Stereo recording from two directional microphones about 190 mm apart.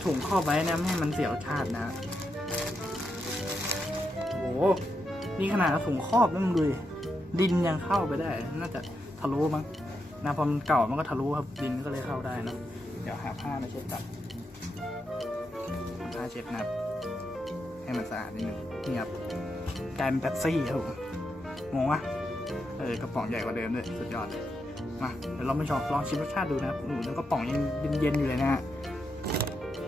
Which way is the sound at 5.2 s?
10° right (ahead or behind).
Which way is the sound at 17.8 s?
Centre (ahead or behind).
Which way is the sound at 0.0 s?
Centre (ahead or behind).